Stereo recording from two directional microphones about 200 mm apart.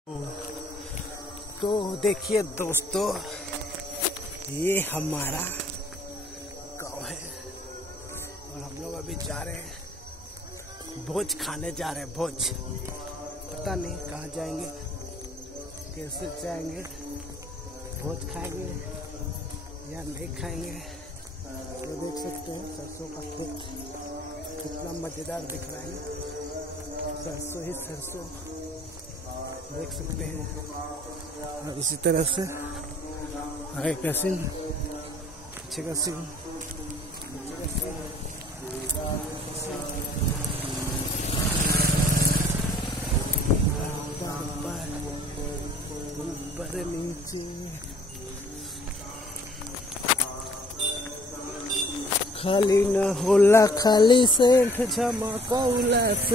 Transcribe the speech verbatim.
तो देखिए दोस्तों, ये हमारा गांव है और हम लोग अभी जा रहे हैं भोज खाने जा रहे हैं। भोज पता नहीं कहाँ जाएंगे, कैसे जाएंगे, भोज खाएंगे या नहीं खाएंगे। तो देख सकते हैं सरसों का खेत कितना मज़ेदार दिख रहा है, सरसों ही सरसों देख सकते हैं। और इसी तरह से आगे का सीन, पीछे का सीन, ऊपर नीचे खाली न होला, खाली से झमकौला से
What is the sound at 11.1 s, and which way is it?
Speech, centre (ahead or behind).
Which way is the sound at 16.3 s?
5° left (ahead or behind).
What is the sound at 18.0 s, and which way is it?
Speech, 5° right (ahead or behind).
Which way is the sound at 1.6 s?
25° left (ahead or behind).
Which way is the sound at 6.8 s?
15° left (ahead or behind).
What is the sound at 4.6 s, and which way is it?
Speech, 10° left (ahead or behind).